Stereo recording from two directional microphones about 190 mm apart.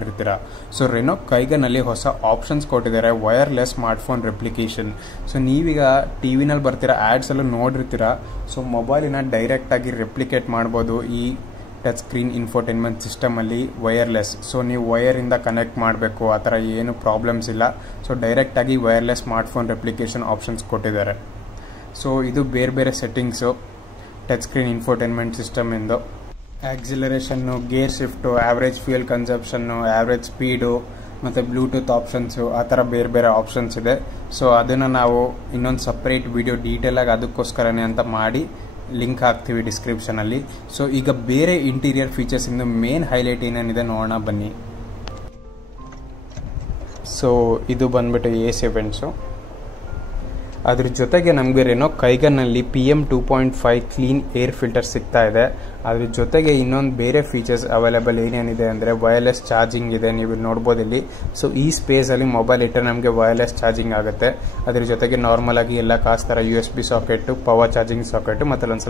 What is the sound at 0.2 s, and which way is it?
A man's voice, 25° left (ahead or behind).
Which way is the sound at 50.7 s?
15° left (ahead or behind).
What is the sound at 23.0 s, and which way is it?
Speech, 20° left (ahead or behind).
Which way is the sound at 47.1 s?
Centre (ahead or behind).